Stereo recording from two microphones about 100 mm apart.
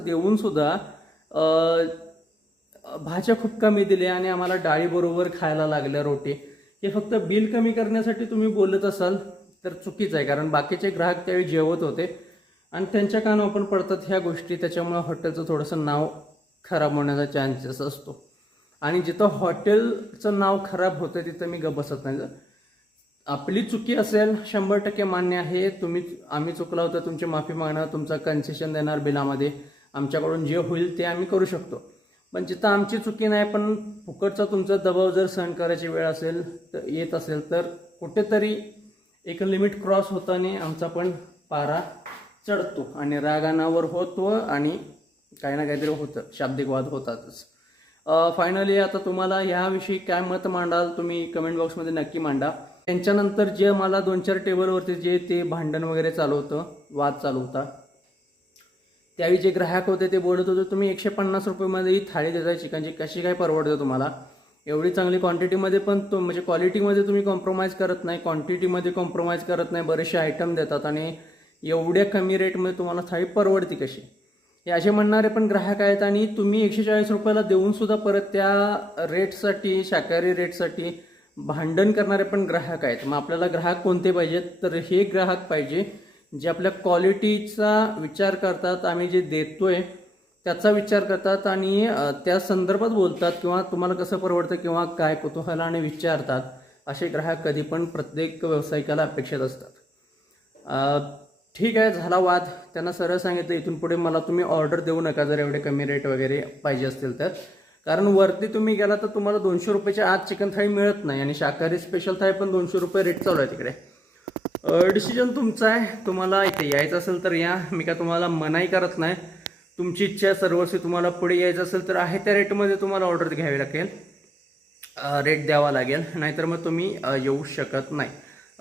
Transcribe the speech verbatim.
देऊन सुद्धा भाज्या खूप कमी दिल्या आणि आम्हाला डाळीबरोबर खायला लागल्या रोटी. हे फक्त बिल कमी करण्यासाठी तुम्ही बोलत असाल तर चुकीचं आहे, कारण बाकीचे ग्राहक त्यावेळी जेवत होते आणि त्यांच्या कानावर पण पडतात ह्या गोष्टी, त्याच्यामुळे हॉटेलचं थोडंसं नाव खराब होण्याचा चान्सेस असतो. आणि जिथं हॉटेलचं नाव खराब होतं तिथं मी गप्प बसत नाही. आपली चुकी असेल शंभर टक्के मान्य आहे, तुम्ही आम्ही चुकला होतं, तुमची माफी मागणार, तुमचा कन्सेशन देणार बिलामध्ये, आमच्याकडून जे होईल ते आम्ही करू शकतो. पण जिथं आमची चुकी नाही पण फुकटचा तुमचा दबाव जर सहन करायची वेळ असेल तर येत असेल तर कुठेतरी एक लिमिट क्रॉस होताना आमचा पण पारा चढतो आणि रागानावर होतो आणि काही ना काहीतरी होतं, शाब्दिक वाद होतातच. फायनली आता तुम्हाला ह्याविषयी काय मत मांडाल तुम्ही कमेंट बॉक्समध्ये नक्की मांडा. त्यांच्यानंतर जे मला दोन चार टेबलवरती जे ते भांडण वगैरे चालू होतं, वाद चालू होता, त्यावेळी जे ग्राहक होते ते बोलत होते तुम्ही एकशे पन्नास रुपयेमध्ये ही थाळी देताय चिकनची, कशी काय परवडतं तुम्हाला, एवढी चांगली क्वांटिटीमध्ये पण तो म्हणजे क्वालिटीमध्ये तुम्ही कॉम्प्रोमाइज करत नाही, क्वांटिटीमध्ये कॉम्प्रोमाइज करत नाही, बरेचसे आयटम देतात आणि एवढ्या कमी रेटमध्ये तुम्हाला थाळी परवडती कशी, हे असे म्हणणारे पण ग्राहक आहेत. आणि तुम्ही एकशे चाळीस रुपयाला देऊन सुद्धा परत त्या रेटसाठी, शाकाहारी रेटसाठी भांडण करणारे पण ग्राहक आहेत. मग आपल्याला ग्राहक कोणते पाहिजेत, तर हे ग्राहक पाहिजे जे आपल्या क्वालिटीचा विचार करतात, आम्ही जे देतोय त्याचा विचार करतात आणि त्या संदर्भात बोलतात किंवा तुम्हाला कसं परवडतं किंवा काय कुतूहलाने विचारतात. असे ग्राहक कधी पण प्रत्येक व्यावसायिकाला अपेक्षित असतात. ठीक आहे, झाला वाद, त्यांना सरळ सांगितलं इथून पुढे मला तुम्ही ऑर्डर देऊ नका जर एवढे कमी रेट वगैरे पाहिजे असतील तर, कारण वरती तुम्ही गेला तर तुम्हाला दोनशे रुपयाच्या आत चिकन थाळी मिळत नाही आणि शाकाहारी स्पेशल थाळी पण दोनशे रुपये रेट चालू आहे तिकडे. डिसिजन तुमचा आहे, तुम्हाला इथे यायचं असेल तर या, मी काय तुम्हाला मनाई करत नाही, तुमची इच्छा सर्वस्वी, तुम्हाला पुढे यायचं असेल तर आहे त्या रेटमध्ये तुम्हाला ऑर्डर घ्यावी लागेल, रेट द्यावा लागेल, नाहीतर मग तुम्ही येऊ शकत नाही.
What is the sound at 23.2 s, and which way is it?
Speech, 45° left (ahead or behind).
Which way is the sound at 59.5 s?
40° left (ahead or behind).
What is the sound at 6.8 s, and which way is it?
Speech, 50° left (ahead or behind).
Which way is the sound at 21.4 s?
30° left (ahead or behind).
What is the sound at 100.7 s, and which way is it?
Speech, 40° left (ahead or behind).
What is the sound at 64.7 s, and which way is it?
A man's voice, 45° left (ahead or behind).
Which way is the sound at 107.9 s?
35° left (ahead or behind).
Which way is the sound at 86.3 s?
45° left (ahead or behind).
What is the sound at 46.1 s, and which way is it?
Speech, 45° left (ahead or behind).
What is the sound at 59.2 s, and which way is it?
Speech, 55° left (ahead or behind).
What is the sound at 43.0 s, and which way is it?
Speech, 40° left (ahead or behind).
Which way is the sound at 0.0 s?
40° left (ahead or behind).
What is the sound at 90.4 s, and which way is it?
Speech, 40° left (ahead or behind).